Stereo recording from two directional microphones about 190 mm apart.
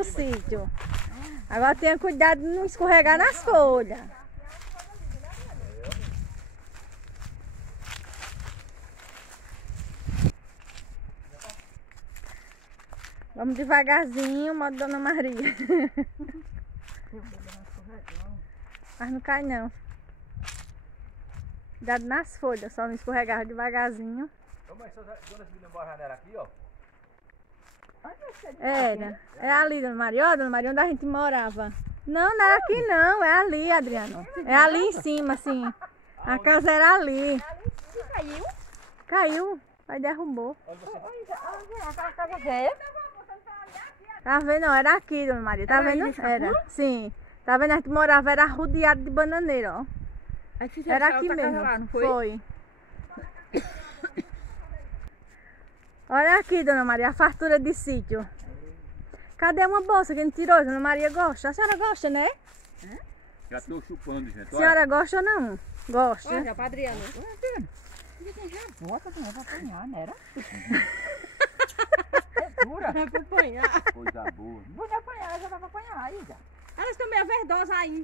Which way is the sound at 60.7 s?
5° right (ahead or behind).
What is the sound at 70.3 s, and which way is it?
Speech, 50° right (ahead or behind).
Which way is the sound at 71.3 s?
65° right (ahead or behind).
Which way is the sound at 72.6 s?
Centre (ahead or behind).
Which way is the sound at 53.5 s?
60° left (ahead or behind).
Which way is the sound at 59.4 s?
15° right (ahead or behind).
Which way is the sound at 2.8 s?
20° right (ahead or behind).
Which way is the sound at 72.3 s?
15° right (ahead or behind).